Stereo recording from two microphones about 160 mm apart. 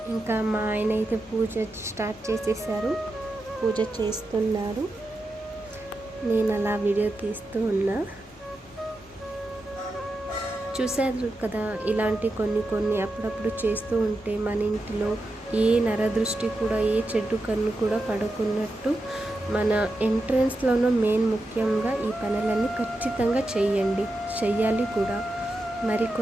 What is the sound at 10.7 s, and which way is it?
Speech, 5° right (ahead or behind).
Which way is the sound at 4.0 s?
25° right (ahead or behind).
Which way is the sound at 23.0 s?
10° right (ahead or behind).